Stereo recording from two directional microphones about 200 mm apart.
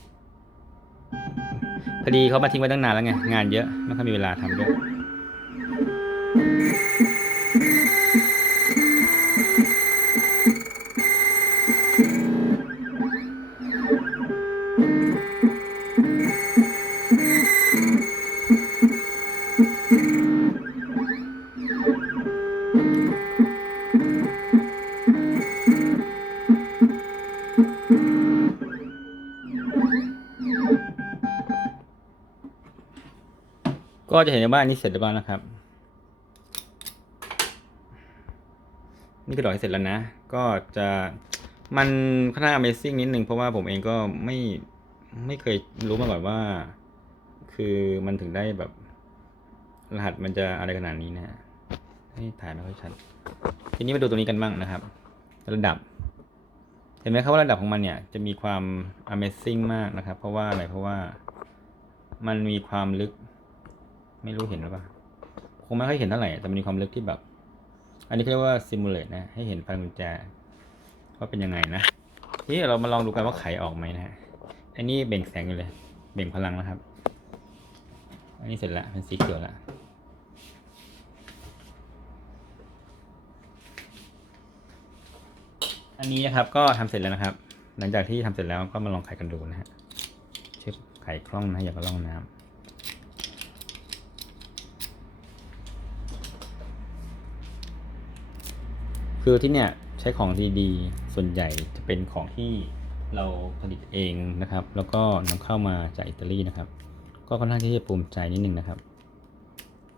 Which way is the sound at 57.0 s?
15° right (ahead or behind).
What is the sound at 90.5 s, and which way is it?
Speech, 10° left (ahead or behind).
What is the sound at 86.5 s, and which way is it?
Speech, 10° left (ahead or behind).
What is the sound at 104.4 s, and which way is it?
Speech, 20° left (ahead or behind).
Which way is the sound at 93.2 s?
20° right (ahead or behind).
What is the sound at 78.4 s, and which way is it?
Speech, 25° right (ahead or behind).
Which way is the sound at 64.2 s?
10° right (ahead or behind).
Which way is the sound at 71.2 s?
10° right (ahead or behind).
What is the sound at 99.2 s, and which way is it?
Speech, 20° left (ahead or behind).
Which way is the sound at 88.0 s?
10° left (ahead or behind).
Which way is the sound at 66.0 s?
10° right (ahead or behind).